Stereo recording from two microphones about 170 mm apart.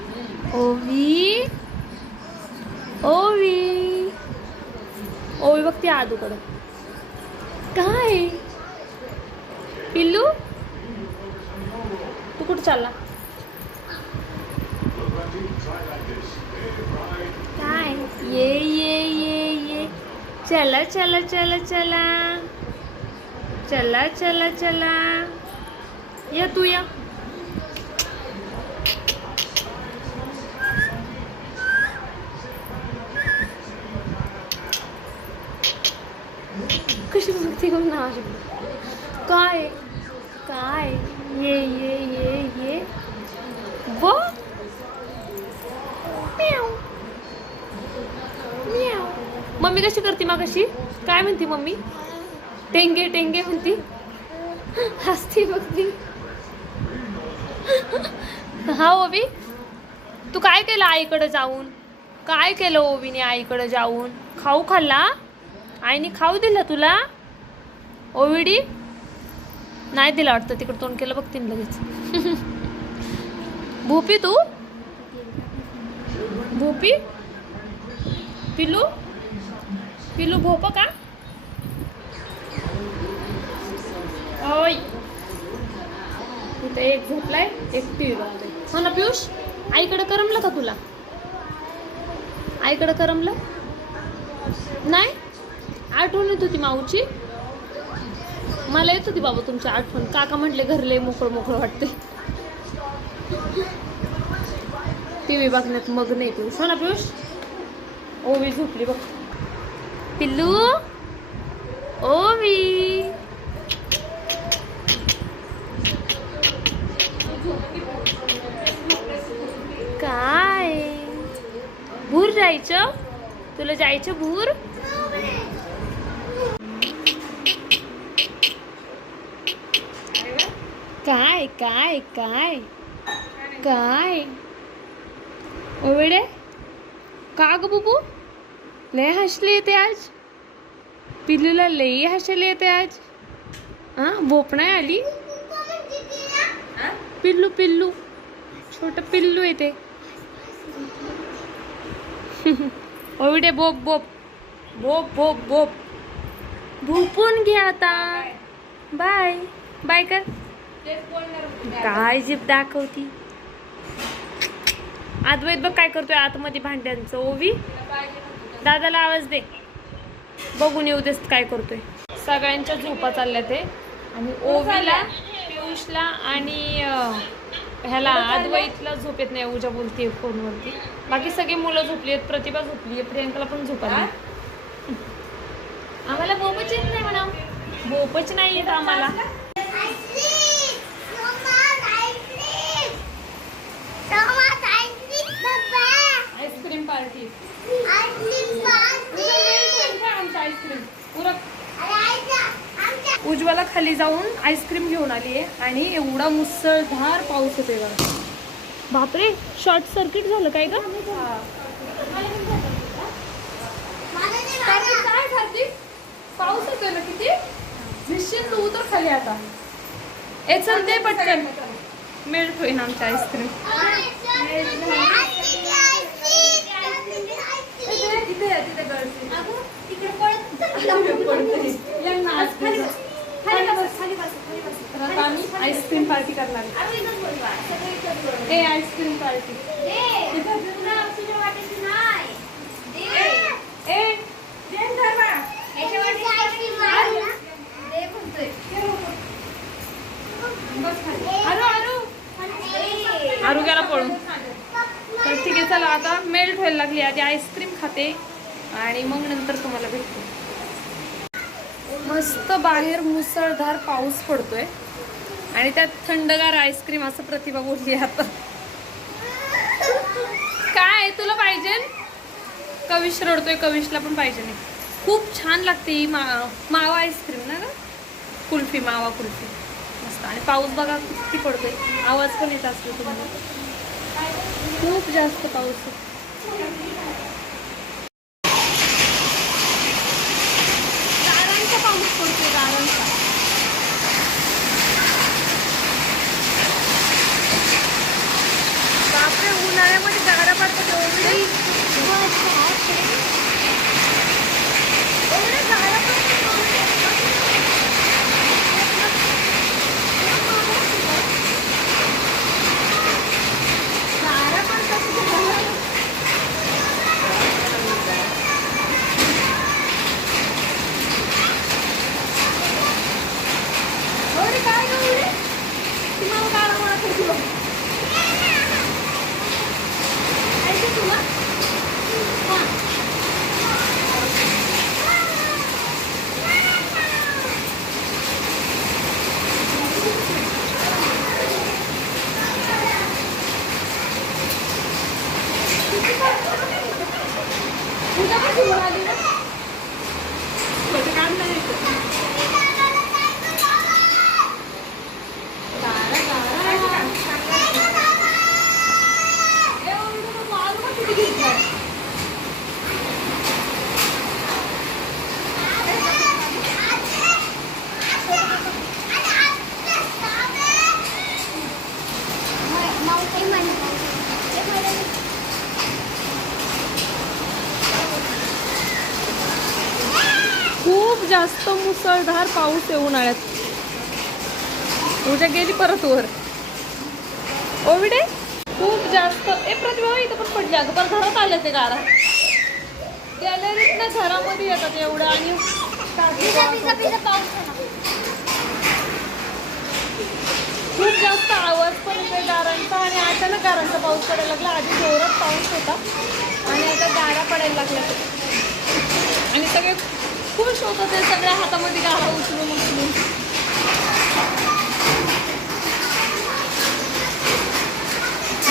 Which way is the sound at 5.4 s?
5° right (ahead or behind).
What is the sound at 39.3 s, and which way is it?
A woman's voice, 15° right (ahead or behind).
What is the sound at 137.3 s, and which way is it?
A woman's voice, 65° right (ahead or behind).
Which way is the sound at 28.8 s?
15° right (ahead or behind).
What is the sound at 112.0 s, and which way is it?
A child's voice, 5° right (ahead or behind).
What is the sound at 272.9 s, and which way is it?
A woman's voice, centre (ahead or behind).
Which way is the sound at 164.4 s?
20° right (ahead or behind).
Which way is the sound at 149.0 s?
90° right.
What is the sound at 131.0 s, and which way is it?
Speech, 45° right (ahead or behind).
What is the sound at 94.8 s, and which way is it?
A woman's voice, 25° right (ahead or behind).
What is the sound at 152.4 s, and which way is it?
Speech, 70° right (ahead or behind).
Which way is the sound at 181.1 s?
Centre (ahead or behind).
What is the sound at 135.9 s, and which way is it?
A woman's voice, 55° right (ahead or behind).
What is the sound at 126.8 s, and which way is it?
Music, 60° right (ahead or behind).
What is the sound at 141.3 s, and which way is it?
Speech, 65° right (ahead or behind).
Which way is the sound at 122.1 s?
5° right (ahead or behind).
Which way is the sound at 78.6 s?
60° right (ahead or behind).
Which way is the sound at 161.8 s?
15° right (ahead or behind).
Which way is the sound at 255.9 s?
5° right (ahead or behind).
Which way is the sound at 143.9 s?
75° right (ahead or behind).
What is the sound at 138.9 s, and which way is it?
A woman's voice, 55° right (ahead or behind).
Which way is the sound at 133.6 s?
55° right (ahead or behind).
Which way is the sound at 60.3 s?
Centre (ahead or behind).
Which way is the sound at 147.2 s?
90° right.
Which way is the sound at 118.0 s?
10° right (ahead or behind).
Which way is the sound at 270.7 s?
Centre (ahead or behind).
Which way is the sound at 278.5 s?
Centre (ahead or behind).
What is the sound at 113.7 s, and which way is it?
Livestock, 10° right (ahead or behind).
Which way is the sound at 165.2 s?
10° right (ahead or behind).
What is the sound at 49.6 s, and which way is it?
A woman's voice, 10° right (ahead or behind).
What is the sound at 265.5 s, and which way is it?
A woman's voice, 15° right (ahead or behind).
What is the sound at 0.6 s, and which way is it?
A child's voice, 5° left (ahead or behind).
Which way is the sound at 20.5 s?
15° right (ahead or behind).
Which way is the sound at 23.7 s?
15° right (ahead or behind).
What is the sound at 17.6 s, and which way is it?
Child singing, 15° right (ahead or behind).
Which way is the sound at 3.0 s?
Centre (ahead or behind).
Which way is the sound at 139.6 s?
70° right (ahead or behind).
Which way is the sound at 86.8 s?
15° right (ahead or behind).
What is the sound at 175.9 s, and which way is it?
A woman's voice, 5° left (ahead or behind).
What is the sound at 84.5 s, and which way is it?
A woman's voice, 10° right (ahead or behind).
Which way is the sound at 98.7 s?
25° right (ahead or behind).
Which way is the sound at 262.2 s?
Centre (ahead or behind).